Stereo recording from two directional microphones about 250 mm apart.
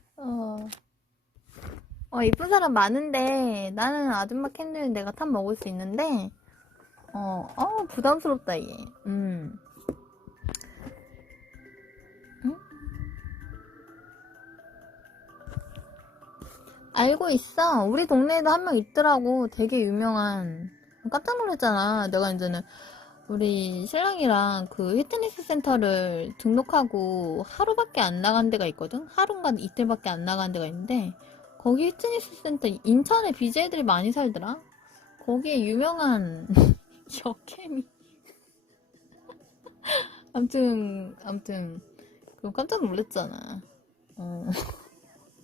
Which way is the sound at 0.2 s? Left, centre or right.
Centre.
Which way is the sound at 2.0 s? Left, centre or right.
Centre.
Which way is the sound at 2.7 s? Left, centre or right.
Centre.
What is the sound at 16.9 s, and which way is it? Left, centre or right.
A woman's voice, left.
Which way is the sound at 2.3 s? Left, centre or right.
Centre.